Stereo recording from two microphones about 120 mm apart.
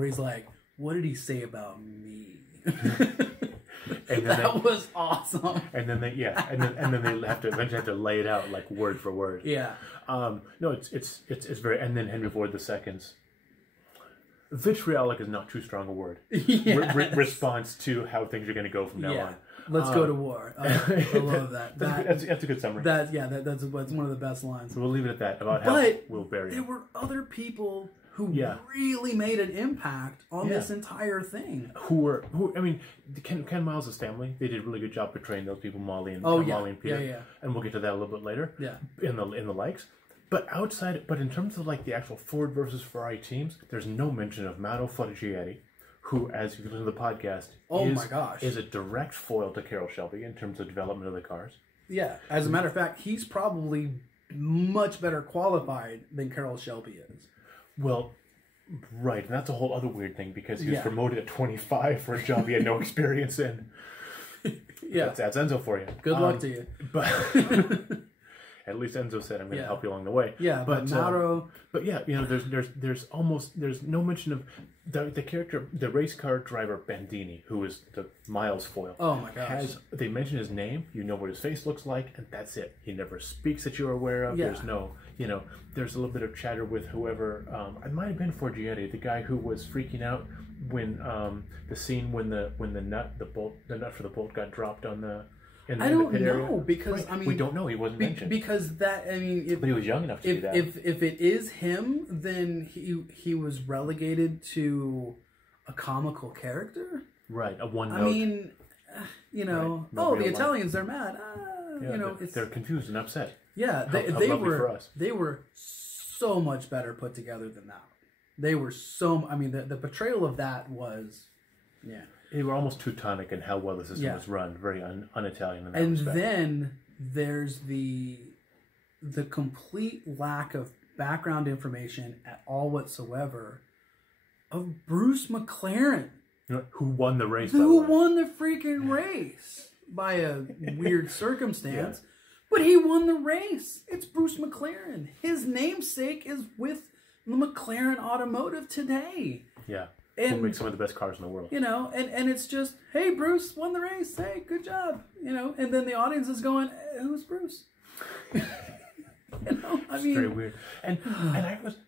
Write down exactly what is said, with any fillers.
He's like, what did he say about me? And that they, was awesome. And then they, yeah, and then and then they have to eventually have to lay it out like word for word. Yeah. Um, no, it's it's it's it's very. And then Henry Ford the Second's vitriolic is not too strong a word. Yes. Re- response to how things are going to go from now yeah. on. Let's um, go to war. I, I love that. that that's, that's a good summary. That yeah, that, that's that's one of the best lines. So we'll leave it at that. About but how we'll bury it. There were other people who yeah. really made an impact on yeah. this entire thing. Who were, who? I mean, Ken, Ken Miles' family, they did a really good job portraying those people, Molly and, oh, uh, yeah. Molly and Peter. Yeah, yeah. And we'll get to that a little bit later. Yeah. In the in the likes. But outside, but in terms of like the actual Ford versus Ferrari teams, there's no mention of Mauro Forgieri, who, as you can listen to the podcast, oh is, my gosh. is a direct foil to Carroll Shelby in terms of development of the cars. Yeah. As a matter of fact, he's probably much better qualified than Carroll Shelby is. Well, right, and that's a whole other weird thing because he was yeah. promoted at twenty-five for a job he had no experience in. Yeah, that's, that's Enzo for you. Good um, luck to you. But at least Enzo said, "I'm going to yeah. help you along the way." Yeah, but, but Mauro. Um, but yeah, you know, there's there's there's almost there's no mention of the the character, the race car driver Bandini, who is the Miles foil. Oh my gosh! Has, they mention his name, you know what his face looks like, and that's it. He never speaks that you're aware of. Yeah. There's no. You know, there's a little bit of chatter with whoever. Um, it might have been Forgieri, the guy who was freaking out when um, the scene when the when the nut the bolt the nut for the bolt got dropped on the. In the I don't know area. because right. I mean we don't know. He wasn't be, mentioned because that I mean, if, but he was young enough to if, do that. If if it is him, then he he was relegated to a comical character, right? A one. I note. mean, you know, right. no oh, the Italians life. they're mad. Uh, yeah, you know, they're, it's, they're confused and upset. Yeah, they, how, how they were. For us. They were so much better put together than that. They were so. I mean, the the portrayal of that was, yeah. They were almost Teutonic in how well the system yeah. was run. Very un, un-Italian in that And respect. Then there's the the complete lack of background information at all whatsoever of Bruce McLaren. You know, who won the race, Who by the won the freaking race by a weird circumstance. Yeah. But he won the race. It's Bruce McLaren. His namesake is with the McLaren Automotive today. Yeah. And, who makes some of the best cars in the world. You know, and, and it's just, hey, Bruce won the race. Hey, good job. You know, and then the audience is going, who's Bruce? You know, I mean. It's very weird. And and I was,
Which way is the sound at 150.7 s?
15° left (ahead or behind).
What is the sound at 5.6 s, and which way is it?
Speech, 15° left (ahead or behind).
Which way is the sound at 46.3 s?
10° left (ahead or behind).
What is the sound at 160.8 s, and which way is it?
Speech, 10° left (ahead or behind).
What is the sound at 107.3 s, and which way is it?
Speech, 15° left (ahead or behind).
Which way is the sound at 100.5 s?
20° right (ahead or behind).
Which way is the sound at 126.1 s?
20° right (ahead or behind).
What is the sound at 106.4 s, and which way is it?
Speech, 15° right (ahead or behind).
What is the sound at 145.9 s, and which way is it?
Speech, 20° right (ahead or behind).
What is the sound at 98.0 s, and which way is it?
Speech, 15° right (ahead or behind).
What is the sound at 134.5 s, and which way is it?
Speech, 15° right (ahead or behind).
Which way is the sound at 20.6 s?
15° left (ahead or behind).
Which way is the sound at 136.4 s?
15° left (ahead or behind).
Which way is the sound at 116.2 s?
15° right (ahead or behind).